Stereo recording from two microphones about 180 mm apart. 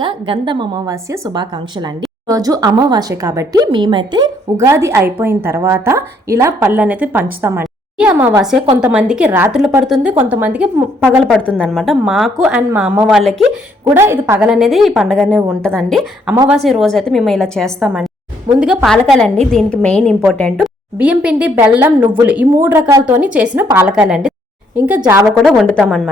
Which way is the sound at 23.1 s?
5° right (ahead or behind).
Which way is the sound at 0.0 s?
25° right (ahead or behind).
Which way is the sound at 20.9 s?
10° right (ahead or behind).